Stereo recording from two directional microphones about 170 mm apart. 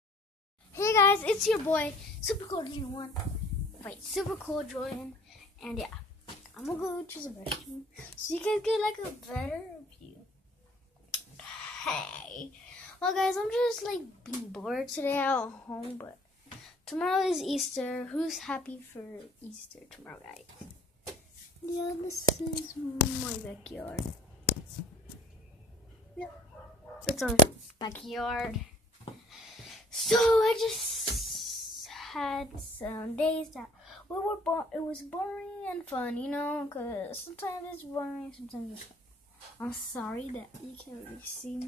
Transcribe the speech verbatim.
Hey guys, it's your boy Super Cool Jordan one. Wait, Super Cool Jordan, and yeah, I'm gonna go choose a version so you guys get like a better view. Hey, well guys, I'm just like being bored today out at home, but tomorrow is Easter. Who's happy for Easter tomorrow, guys? Yeah, this is my backyard. Yeah, it's our backyard. So I just had some days that we were bo it was boring and fun, you know, because sometimes it's boring, sometimes it's fun. I'm sorry that you can't really see me.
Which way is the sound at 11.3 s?
5° left (ahead or behind).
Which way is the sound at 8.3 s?
5° left (ahead or behind).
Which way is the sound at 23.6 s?
10° left (ahead or behind).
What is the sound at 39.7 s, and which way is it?
Speech, 5° left (ahead or behind).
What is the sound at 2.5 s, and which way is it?
A woman's voice, 25° left (ahead or behind).